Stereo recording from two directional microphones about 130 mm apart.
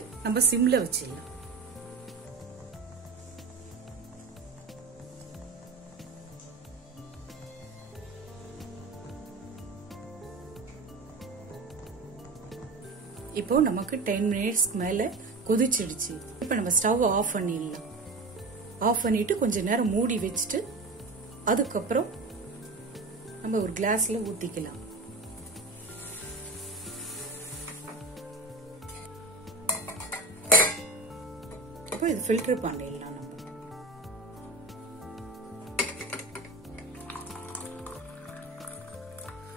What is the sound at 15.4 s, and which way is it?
A woman's voice, 90° right.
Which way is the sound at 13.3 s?
90° right.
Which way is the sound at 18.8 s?
90° right.